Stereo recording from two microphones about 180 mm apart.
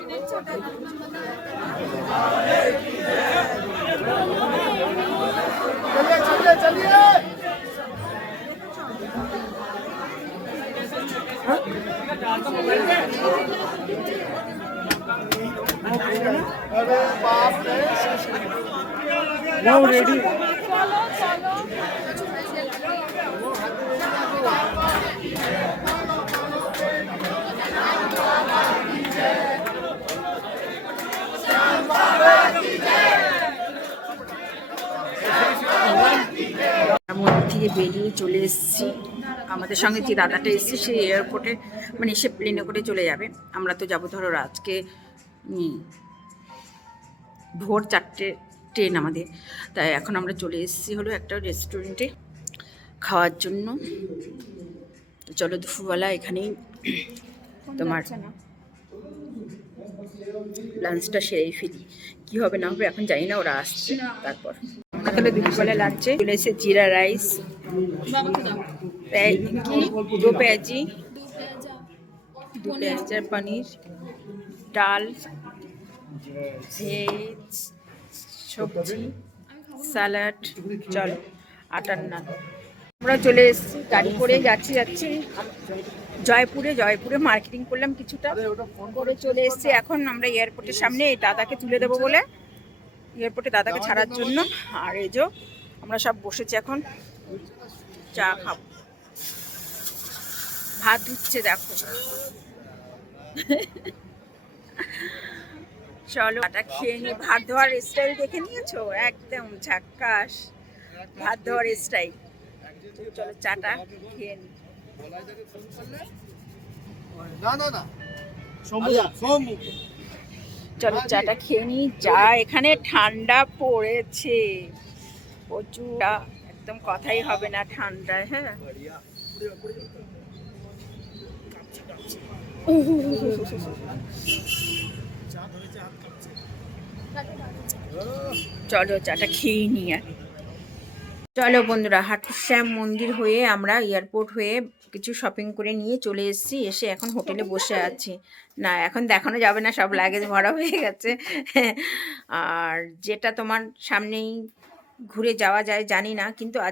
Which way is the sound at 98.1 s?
5° left (ahead or behind).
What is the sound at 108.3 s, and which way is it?
Speech, 15° left (ahead or behind).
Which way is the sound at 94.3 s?
5° left (ahead or behind).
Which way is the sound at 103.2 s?
30° left (ahead or behind).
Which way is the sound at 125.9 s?
Centre (ahead or behind).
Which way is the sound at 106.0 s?
5° left (ahead or behind).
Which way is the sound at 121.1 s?
15° left (ahead or behind).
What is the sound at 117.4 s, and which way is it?
Speech, 20° left (ahead or behind).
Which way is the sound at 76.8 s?
5° left (ahead or behind).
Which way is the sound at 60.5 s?
10° right (ahead or behind).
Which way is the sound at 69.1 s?
Centre (ahead or behind).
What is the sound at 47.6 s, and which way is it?
A woman's voice, 10° right (ahead or behind).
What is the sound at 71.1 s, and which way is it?
Chatter, 35° right (ahead or behind).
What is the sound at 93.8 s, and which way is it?
Speech, 25° left (ahead or behind).